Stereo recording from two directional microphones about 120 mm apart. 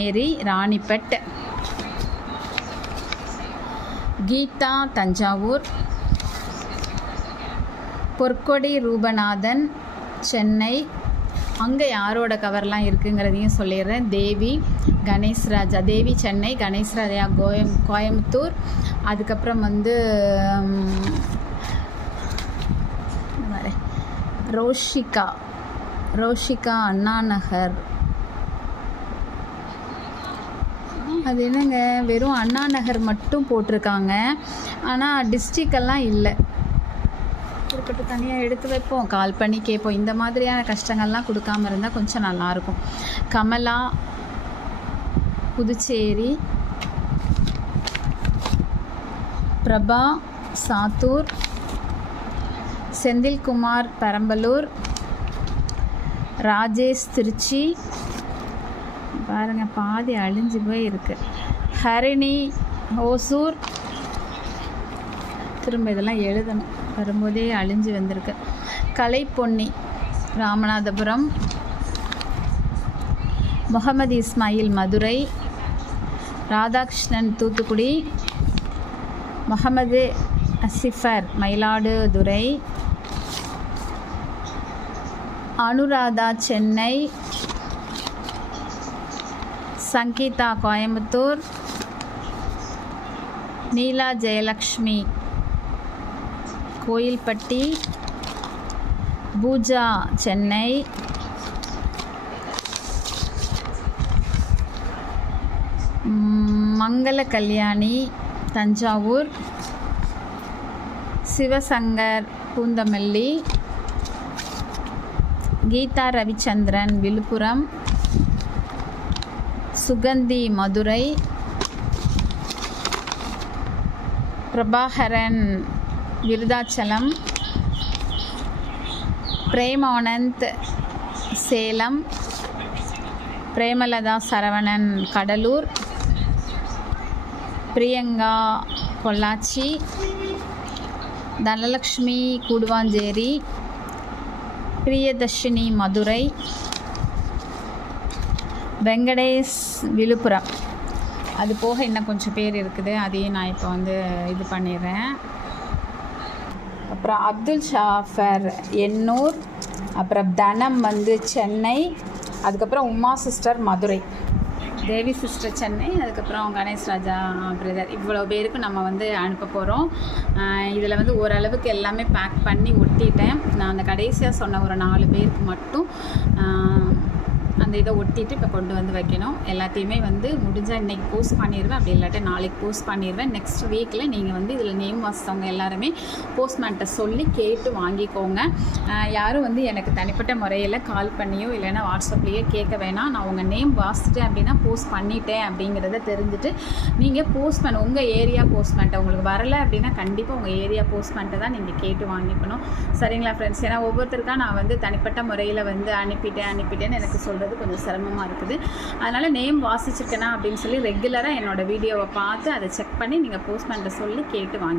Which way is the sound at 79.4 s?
15° left (ahead or behind).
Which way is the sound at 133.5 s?
5° left (ahead or behind).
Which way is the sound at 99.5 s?
15° left (ahead or behind).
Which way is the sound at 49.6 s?
45° left (ahead or behind).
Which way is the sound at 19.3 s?
25° left (ahead or behind).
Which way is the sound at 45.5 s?
15° left (ahead or behind).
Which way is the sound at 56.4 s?
15° left (ahead or behind).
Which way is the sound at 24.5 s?
30° left (ahead or behind).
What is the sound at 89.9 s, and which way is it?
Speech, 15° left (ahead or behind).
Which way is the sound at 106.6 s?
10° left (ahead or behind).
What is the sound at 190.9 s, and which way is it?
Speech, centre (ahead or behind).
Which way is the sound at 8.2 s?
25° left (ahead or behind).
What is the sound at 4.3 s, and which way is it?
A woman's voice, 30° left (ahead or behind).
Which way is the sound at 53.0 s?
20° left (ahead or behind).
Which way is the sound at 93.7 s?
10° left (ahead or behind).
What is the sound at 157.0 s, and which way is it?
Speech, 10° left (ahead or behind).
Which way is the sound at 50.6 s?
25° left (ahead or behind).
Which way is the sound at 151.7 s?
15° left (ahead or behind).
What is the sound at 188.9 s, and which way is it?
A woman's voice, 5° left (ahead or behind).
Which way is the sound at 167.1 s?
Centre (ahead or behind).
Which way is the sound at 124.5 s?
Centre (ahead or behind).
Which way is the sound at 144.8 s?
5° left (ahead or behind).